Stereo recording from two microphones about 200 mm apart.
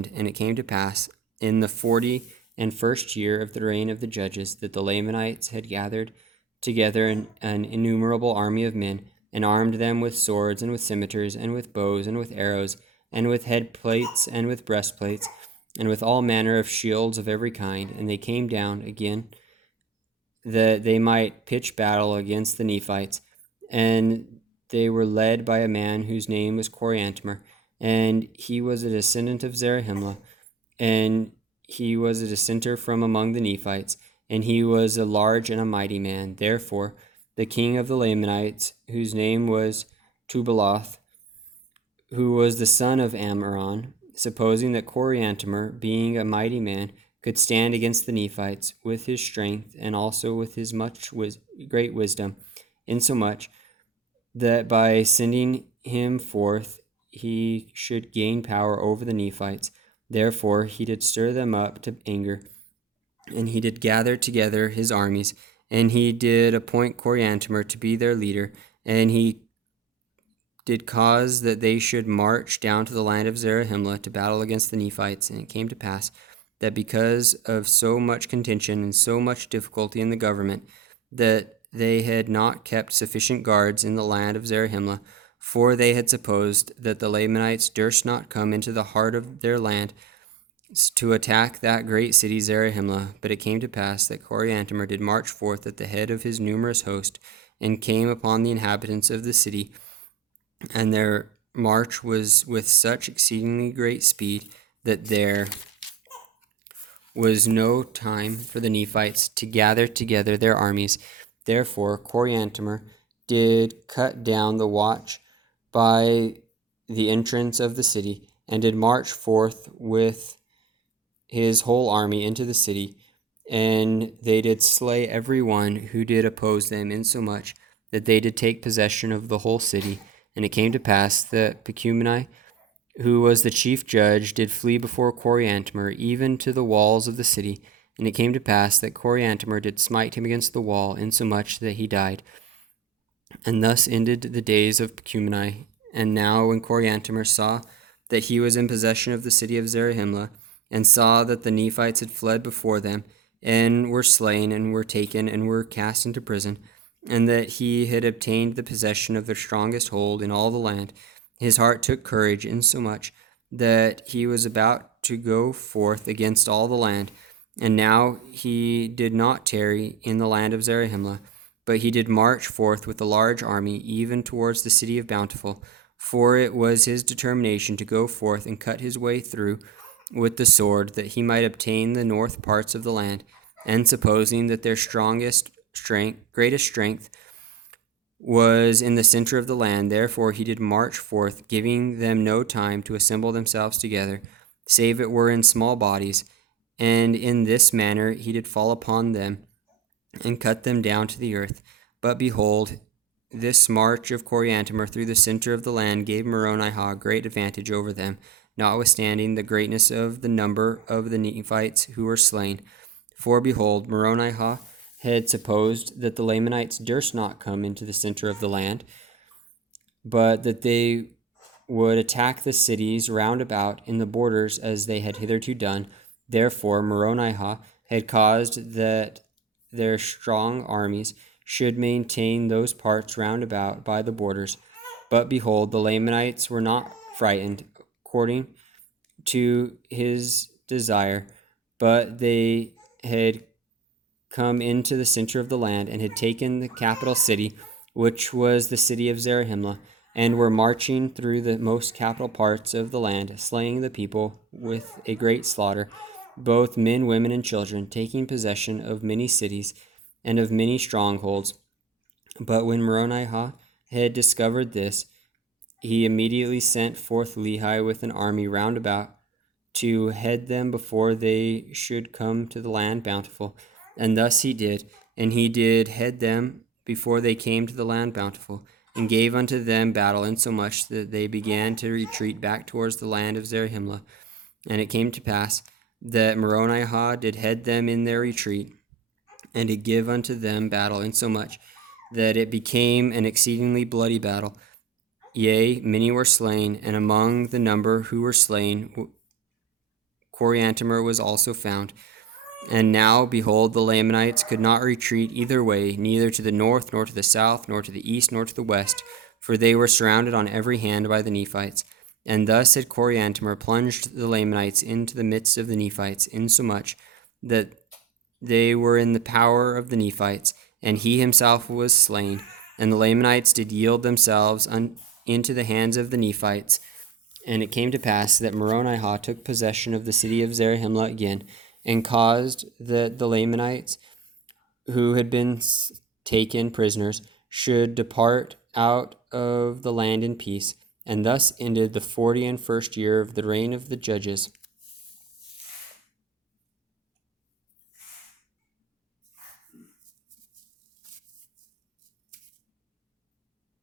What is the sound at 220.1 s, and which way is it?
Speech, 30° right (ahead or behind).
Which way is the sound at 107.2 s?
50° right (ahead or behind).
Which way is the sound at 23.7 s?
35° right (ahead or behind).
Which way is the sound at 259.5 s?
30° right (ahead or behind).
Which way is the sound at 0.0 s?
55° right (ahead or behind).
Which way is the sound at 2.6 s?
30° right (ahead or behind).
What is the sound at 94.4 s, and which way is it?
Speech, 55° right (ahead or behind).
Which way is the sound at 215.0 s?
30° right (ahead or behind).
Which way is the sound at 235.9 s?
35° right (ahead or behind).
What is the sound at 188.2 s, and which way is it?
Speech, 55° right (ahead or behind).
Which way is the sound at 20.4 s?
35° right (ahead or behind).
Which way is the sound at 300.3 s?
55° right (ahead or behind).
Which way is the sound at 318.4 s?
55° right (ahead or behind).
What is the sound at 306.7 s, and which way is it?
Speech, 50° right (ahead or behind).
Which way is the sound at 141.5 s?
45° right (ahead or behind).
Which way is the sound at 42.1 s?
30° right (ahead or behind).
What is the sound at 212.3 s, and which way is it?
Speech, 55° right (ahead or behind).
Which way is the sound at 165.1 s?
55° right (ahead or behind).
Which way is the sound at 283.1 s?
50° right (ahead or behind).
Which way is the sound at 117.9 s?
20° right (ahead or behind).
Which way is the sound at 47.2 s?
30° right (ahead or behind).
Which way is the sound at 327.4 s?
40° right (ahead or behind).